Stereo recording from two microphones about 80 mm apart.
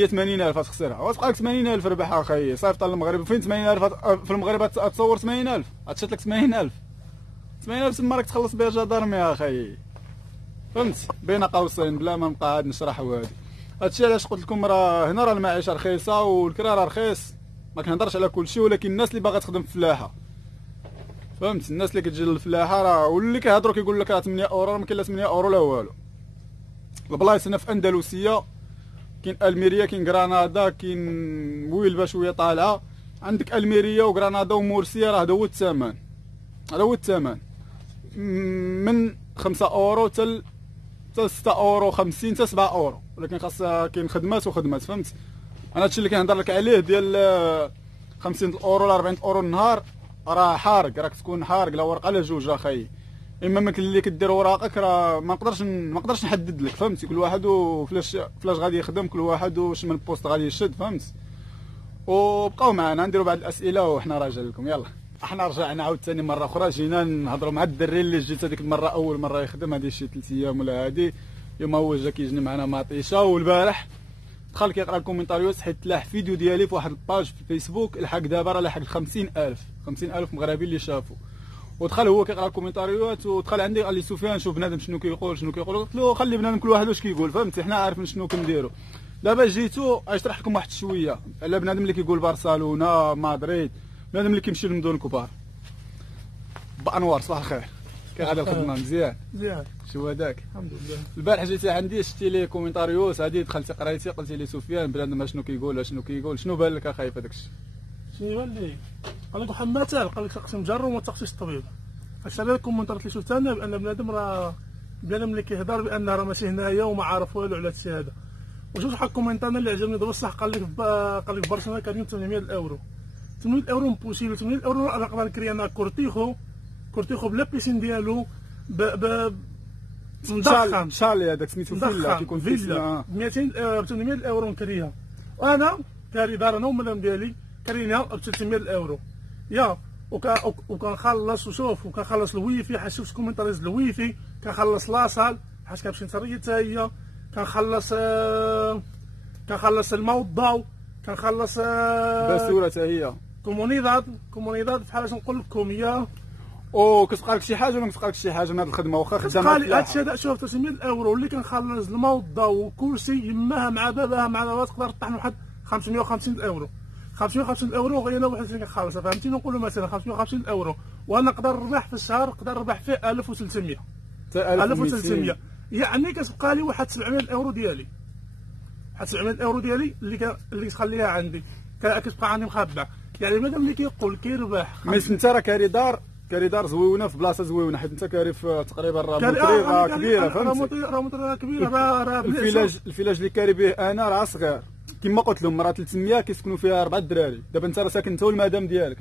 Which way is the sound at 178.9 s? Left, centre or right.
Right.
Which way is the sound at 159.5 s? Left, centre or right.
Right.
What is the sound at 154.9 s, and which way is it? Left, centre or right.
A man's voice, right.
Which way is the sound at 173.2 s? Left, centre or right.
Right.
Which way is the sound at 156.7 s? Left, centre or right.
Left.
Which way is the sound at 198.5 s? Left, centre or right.
Centre.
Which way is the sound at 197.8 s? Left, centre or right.
Left.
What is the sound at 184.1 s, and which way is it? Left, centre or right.
Speech, right.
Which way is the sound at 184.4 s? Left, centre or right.
Centre.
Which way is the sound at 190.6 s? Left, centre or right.
Right.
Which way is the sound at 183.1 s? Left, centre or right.
Right.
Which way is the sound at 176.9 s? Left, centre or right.
Right.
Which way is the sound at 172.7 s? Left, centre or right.
Centre.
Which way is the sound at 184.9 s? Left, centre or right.
Left.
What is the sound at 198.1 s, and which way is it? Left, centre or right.
Speech, left.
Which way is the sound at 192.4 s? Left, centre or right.
Left.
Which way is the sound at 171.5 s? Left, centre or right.
Right.